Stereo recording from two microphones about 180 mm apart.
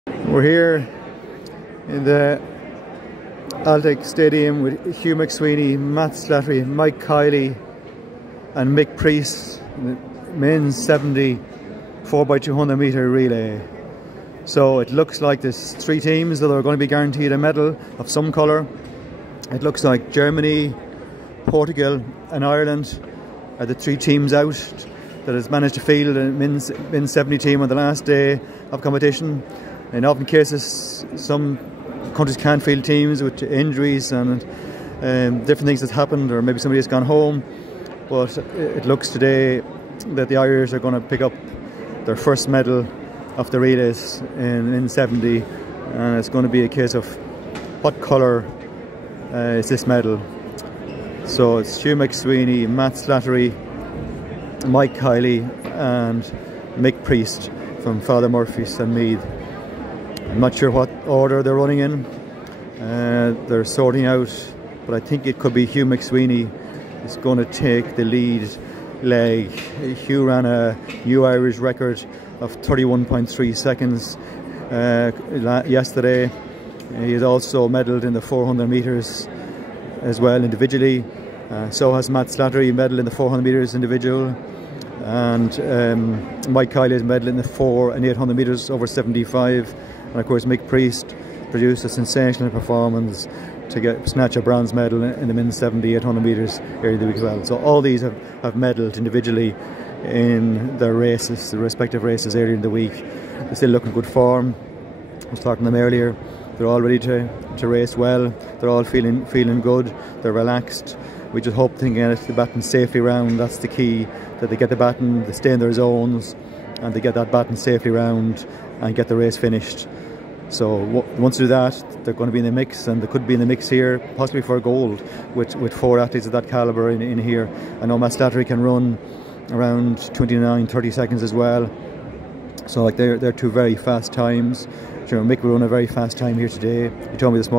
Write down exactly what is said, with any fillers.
We're here in the Altec Stadium with Hugh McSweeney, Matt Slattery, Mike Kiley and Mick Priest in the men's seventy four by two hundred metre relay. So it looks like there's three teams that are going to be guaranteed a medal of some colour. It looks like Germany, Portugal and Ireland are the three teams out that has managed to field a men's, men's seventy team on the last day of competition. In often cases, some countries can't field teams with injuries and um, different things that's happened, or maybe somebody has gone home. But it looks today that the Irish are going to pick up their first medal of the relays in, in seventy, and it's going to be a case of what colour uh, is this medal. So it's Hugh McSweeney, Matt Slattery, Mike Kiley and Mick Priest from Father Murphy's and Meath. I'm not sure what order they're running in, uh, they're sorting out, but I think it could be Hugh McSweeney is going to take the lead leg. Hugh ran a new Irish record of thirty-one point three seconds uh, yesterday. He has also medalled in the four hundred metres as well individually. Uh, so has Matt Slattery, medalled in the four hundred metres individual, and um, Mike Kiley has medalled in the four and eight hundred metres over seventy-five. And of course Mick Priest produced a sensational performance to get snatch a bronze medal in the men's seventy, eight hundred metres earlier the week as well. So all these have, have medalled individually in their races, the respective races earlier in the week. They're still looking good form. I was talking to them earlier. They're all ready to, to race well. They're all feeling feeling good. They're relaxed. We just hope they can get the baton safely round. That's the key, that they get the baton, they stay in their zones and they get that baton safely round and get the race finished. So once they do that, they're going to be in the mix, and they could be in the mix here, possibly for gold, with, with four athletes of that calibre in, in here. I know Matt Slattery can run around twenty-nine, thirty seconds as well. So like they're, they're two very fast times. You know, Mick will run a very fast time here today. He told me this morning.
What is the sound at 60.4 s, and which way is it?
A man's voice, 20° left (ahead or behind).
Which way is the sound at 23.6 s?
20° left (ahead or behind).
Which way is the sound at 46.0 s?
15° left (ahead or behind).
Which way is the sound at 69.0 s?
15° left (ahead or behind).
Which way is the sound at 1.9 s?
15° left (ahead or behind).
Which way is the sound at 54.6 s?
15° left (ahead or behind).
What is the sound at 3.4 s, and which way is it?
A man's voice, 20° left (ahead or behind).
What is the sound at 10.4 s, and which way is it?
A man's voice, 20° left (ahead or behind).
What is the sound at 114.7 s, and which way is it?
A man's voice, 15° left (ahead or behind).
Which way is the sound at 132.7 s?
15° left (ahead or behind).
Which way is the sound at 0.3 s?
20° left (ahead or behind).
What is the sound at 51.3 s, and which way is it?
A man's voice, 20° left (ahead or behind).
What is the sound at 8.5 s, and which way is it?
Speech, 15° left (ahead or behind).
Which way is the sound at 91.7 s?
20° left (ahead or behind).